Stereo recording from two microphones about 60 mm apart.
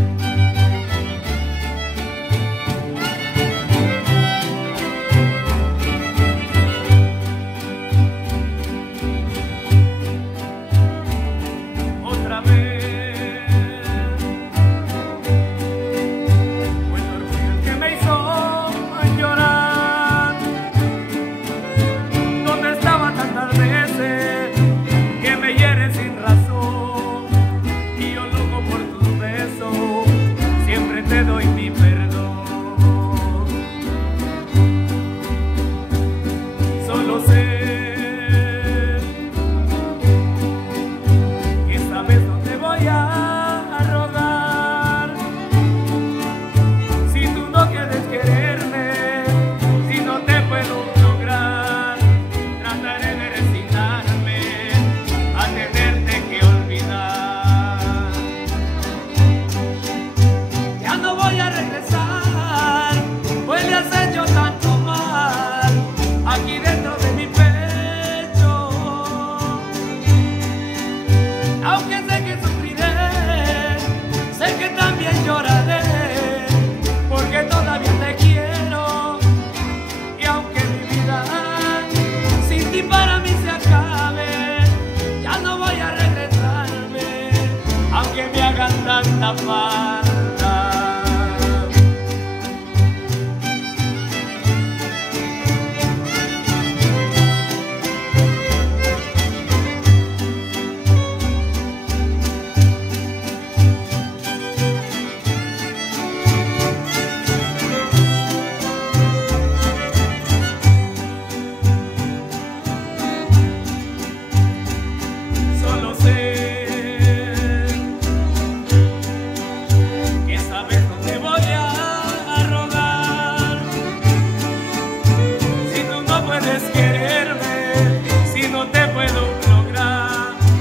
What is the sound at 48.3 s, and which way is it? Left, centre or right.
Music, left.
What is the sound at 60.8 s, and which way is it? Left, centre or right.
Music, centre.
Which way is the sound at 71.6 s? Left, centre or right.
Centre.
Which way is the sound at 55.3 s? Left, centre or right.
Centre.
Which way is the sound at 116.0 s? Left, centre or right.
Centre.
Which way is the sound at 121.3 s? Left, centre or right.
Centre.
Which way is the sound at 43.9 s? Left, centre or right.
Left.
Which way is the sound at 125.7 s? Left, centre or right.
Centre.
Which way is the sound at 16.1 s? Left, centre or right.
Left.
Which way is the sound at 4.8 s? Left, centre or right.
Left.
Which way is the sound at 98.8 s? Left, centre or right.
Centre.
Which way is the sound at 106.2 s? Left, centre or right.
Centre.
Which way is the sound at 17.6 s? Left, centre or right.
Left.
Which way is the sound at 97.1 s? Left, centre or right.
Centre.